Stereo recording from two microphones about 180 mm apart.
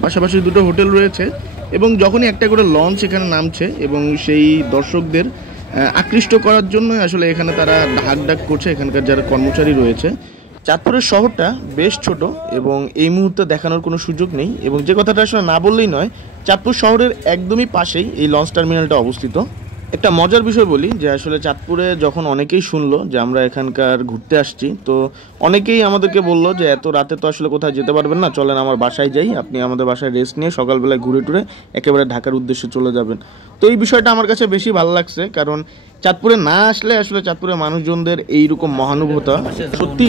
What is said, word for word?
পাশাপাশি দুটো হোটেল রয়েছে এবং যখনই একটা করে লঞ্চ এখানে নামছে এবং সেই দর্শকদের আকৃষ্ট করার জন্য আসলে এখানে তারা ঢাক ঢাক করছে এখানকার যারা কর্মচারী রয়েছে। চাঁদপুরের শহরটা বেশ ছোট এবং এই মুহূর্তে দেখানোর কোনো সুযোগ নেই এবং যে কথাটা আসলে না বললেই নয়, চাঁদপুর শহরের একদমই পাশেই এই লঞ্চ টার্মিনালটা অবস্থিত। একটা মজার বিষয় বলি যে আসলে চাঁদপুরে যখন অনেকেই শুনলো যে আমরা এখানকার ঘুরতে আসছি, তো অনেকেই আমাদেরকে বললো যে এত রাতে তো আসলে কোথাও যেতে পারবেন না, চলেন আমার বাসায় যাই, আপনি আমাদের বাসায় রেস্ট নিয়ে সকালবেলায় ঘুরে টুরে একেবারে ঢাকার উদ্দেশ্যে চলে যাবেন। তো এই বিষয়টা আমার কাছে বেশি ভালো লাগছে, কারণ চাঁদপুরে না আসলে আসলে চাঁদপুরের মানুষজনদের এইরকম মহানুভবতা সত্যি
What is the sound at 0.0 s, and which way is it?
A man's voice, 60° right (ahead or behind).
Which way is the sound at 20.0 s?
45° right (ahead or behind).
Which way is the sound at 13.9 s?
50° right (ahead or behind).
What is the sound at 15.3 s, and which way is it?
Speech, 35° right (ahead or behind).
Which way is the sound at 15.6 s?
45° right (ahead or behind).